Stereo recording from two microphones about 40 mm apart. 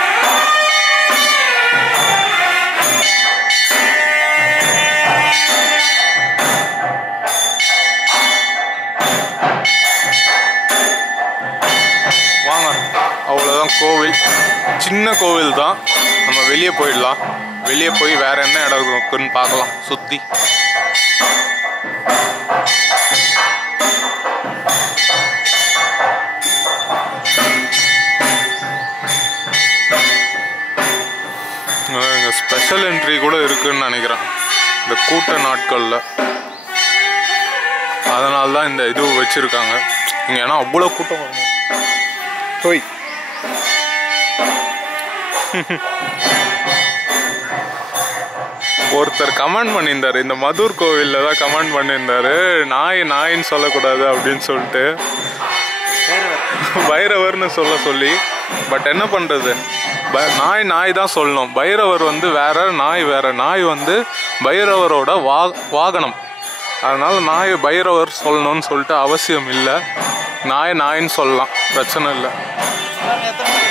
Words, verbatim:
அவ்வளோதான் கோவில், சின்ன கோவில் தான். நம்ம வெளியே போயிடலாம். வெளியே போய் வேற என்ன இடம் இருக்குன்னு பார்க்கலாம் சுற்றி. இங்கே ஸ்பெஷல் என்ட்ரி கூட இருக்குன்னு நினைக்கிறேன் இந்த கூட்ட நாட்களில். அதனால தான் இந்த இது வச்சுருக்காங்க இங்கே. ஏன்னா அவ்வளோ கூட்டம் வரும். போய் ஒருத்தர் கமெண்ட் பண்ணியிருந்தாரு, இந்த மதுர் கோவிலில் தான் கமெண்ட் பண்ணியிருந்தாரு, நாய் நாயின்னு சொல்லக்கூடாது அப்படின்னு சொல்லிட்டு, பைரவர்னு சொல்ல சொல்லி. பட் என்ன பண்ணுறது, நாய் நாய் தான் சொல்லணும். பைரவர் வந்து வேற, நாய் வேற. நாய் வந்து பைரவரோட வா வாகனம் அதனால் நாய் பைரவர் சொல்லணும்னு சொல்லிட்டு அவசியம் இல்லை. நாய் நாயின்னு சொல்லலாம், பிரச்சனை இல்லை.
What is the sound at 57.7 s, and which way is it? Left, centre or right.
Speech, centre.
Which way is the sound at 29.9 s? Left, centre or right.
Centre.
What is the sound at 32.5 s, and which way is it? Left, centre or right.
Speech, centre.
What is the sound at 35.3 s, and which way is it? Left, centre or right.
Speech, centre.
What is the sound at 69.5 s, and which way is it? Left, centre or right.
Speech, centre.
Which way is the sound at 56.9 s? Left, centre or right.
Centre.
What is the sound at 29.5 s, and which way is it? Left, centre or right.
Music, centre.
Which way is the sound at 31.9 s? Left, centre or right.
Centre.